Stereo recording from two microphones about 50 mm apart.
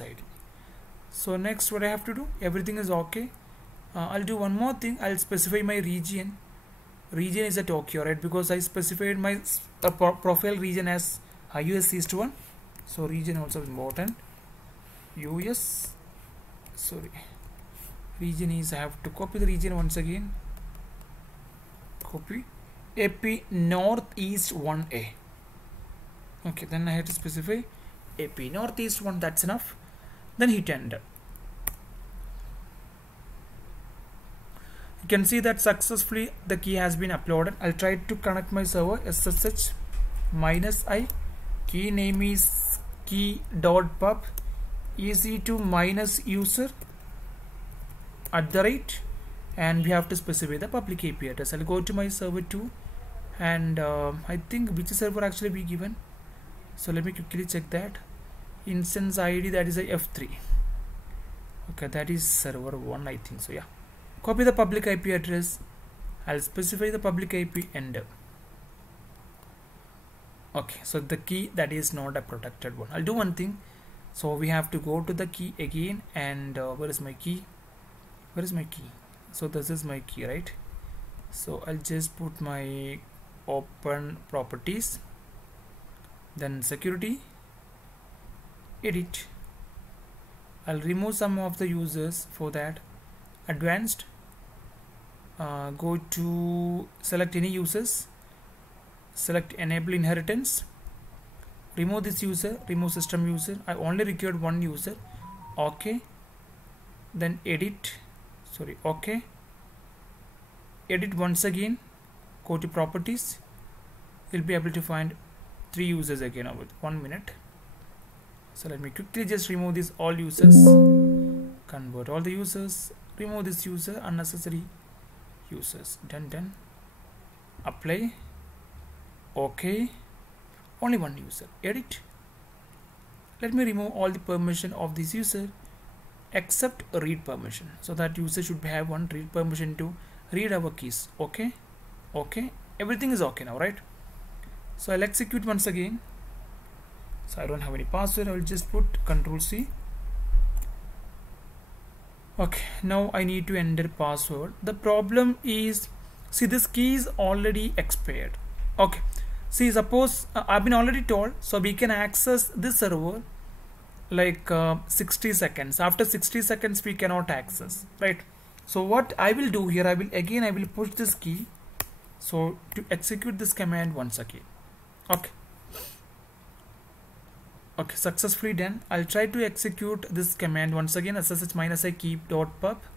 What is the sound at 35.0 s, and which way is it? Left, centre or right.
Speech, centre.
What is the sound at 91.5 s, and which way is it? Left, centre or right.
Speech, centre.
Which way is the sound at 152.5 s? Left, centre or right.
Centre.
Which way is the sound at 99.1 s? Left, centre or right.
Centre.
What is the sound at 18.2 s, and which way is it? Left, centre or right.
Speech, centre.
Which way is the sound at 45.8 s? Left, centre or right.
Centre.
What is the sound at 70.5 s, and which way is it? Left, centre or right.
Speech, centre.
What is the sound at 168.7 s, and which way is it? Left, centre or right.
Speech, left.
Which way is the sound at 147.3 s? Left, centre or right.
Centre.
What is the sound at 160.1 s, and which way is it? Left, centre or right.
Speech, centre.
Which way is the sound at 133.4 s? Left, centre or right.
Centre.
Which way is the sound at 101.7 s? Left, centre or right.
Centre.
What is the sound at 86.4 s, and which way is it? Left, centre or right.
Speech, centre.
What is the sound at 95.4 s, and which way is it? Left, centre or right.
Speech, centre.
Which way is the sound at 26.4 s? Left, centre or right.
Centre.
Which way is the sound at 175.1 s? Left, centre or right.
Centre.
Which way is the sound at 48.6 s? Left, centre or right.
Left.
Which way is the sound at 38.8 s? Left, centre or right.
Centre.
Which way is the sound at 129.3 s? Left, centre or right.
Centre.